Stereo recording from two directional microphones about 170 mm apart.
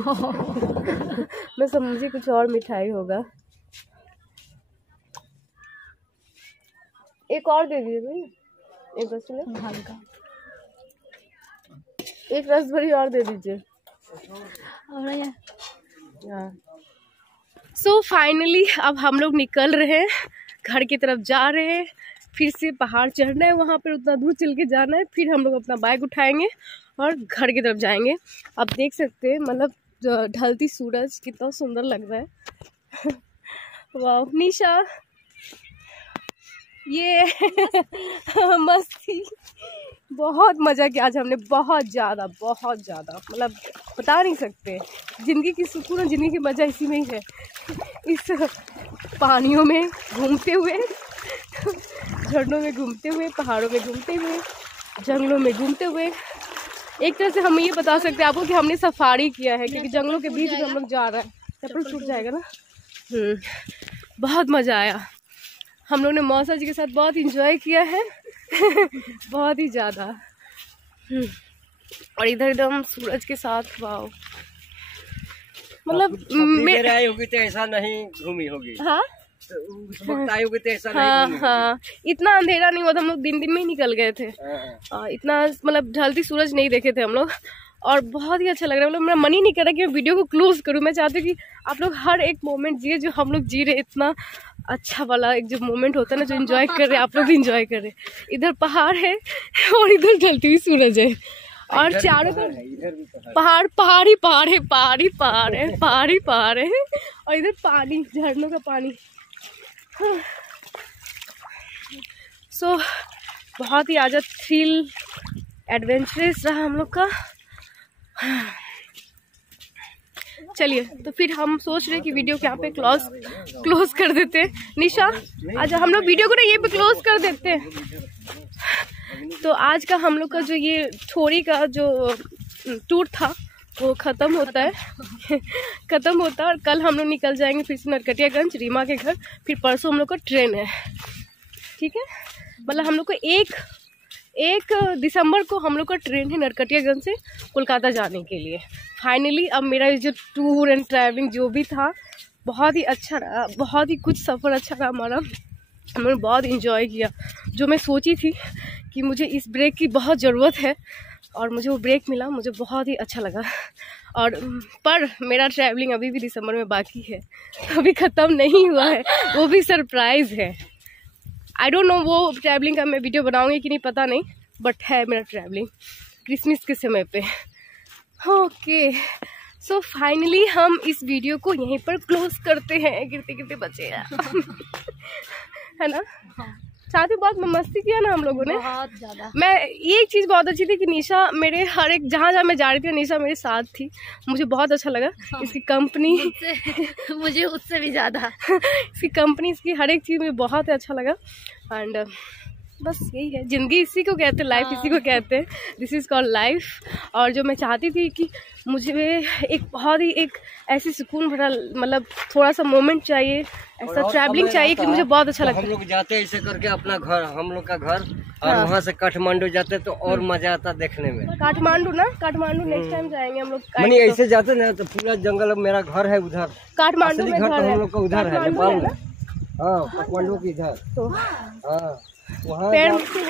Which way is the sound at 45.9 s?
5° right (ahead or behind).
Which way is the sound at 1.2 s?
15° right (ahead or behind).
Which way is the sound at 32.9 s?
40° left (ahead or behind).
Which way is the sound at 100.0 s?
45° left (ahead or behind).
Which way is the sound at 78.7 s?
10° right (ahead or behind).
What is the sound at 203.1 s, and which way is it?
A woman's voice, 5° right (ahead or behind).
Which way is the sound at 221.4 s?
10° right (ahead or behind).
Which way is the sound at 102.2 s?
50° right (ahead or behind).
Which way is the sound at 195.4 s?
10° left (ahead or behind).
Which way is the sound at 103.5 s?
25° left (ahead or behind).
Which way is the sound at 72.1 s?
Centre (ahead or behind).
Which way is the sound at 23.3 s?
70° right (ahead or behind).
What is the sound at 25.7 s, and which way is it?
Speech, 15° right (ahead or behind).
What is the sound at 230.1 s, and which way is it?
Speech, 30° right (ahead or behind).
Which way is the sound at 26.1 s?
Centre (ahead or behind).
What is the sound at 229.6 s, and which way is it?
Speech, 15° right (ahead or behind).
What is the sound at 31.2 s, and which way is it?
Speech, 50° left (ahead or behind).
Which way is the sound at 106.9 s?
30° right (ahead or behind).